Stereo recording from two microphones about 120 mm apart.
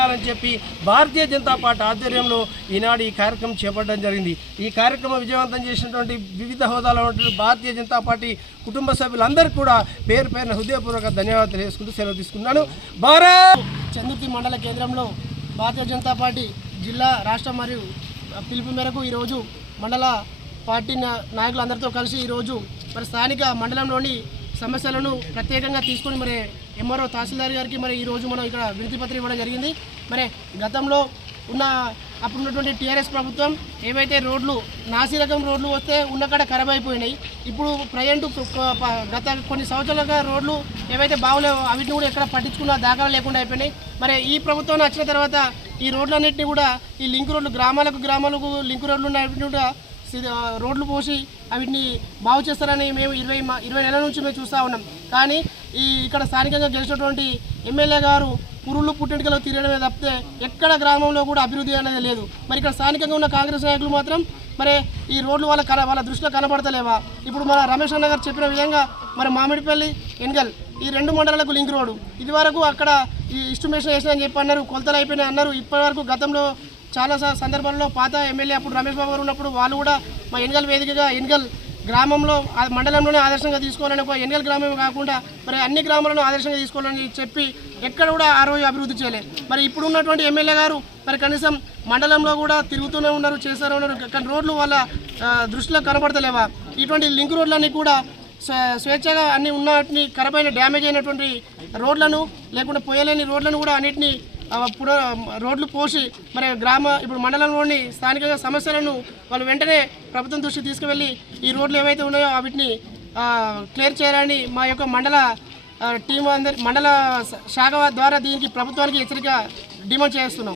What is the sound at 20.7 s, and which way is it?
Speech, 40° right (ahead or behind).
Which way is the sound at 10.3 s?
50° right (ahead or behind).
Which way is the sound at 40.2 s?
35° right (ahead or behind).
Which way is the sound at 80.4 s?
40° right (ahead or behind).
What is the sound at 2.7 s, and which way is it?
A man's voice, 45° right (ahead or behind).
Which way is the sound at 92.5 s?
50° right (ahead or behind).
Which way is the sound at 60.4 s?
40° right (ahead or behind).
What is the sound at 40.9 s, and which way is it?
A woman's voice, 40° right (ahead or behind).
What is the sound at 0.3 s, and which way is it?
A man's voice, 45° right (ahead or behind).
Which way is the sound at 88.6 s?
55° right (ahead or behind).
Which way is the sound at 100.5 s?
45° right (ahead or behind).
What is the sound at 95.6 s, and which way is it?
A man's voice, 50° right (ahead or behind).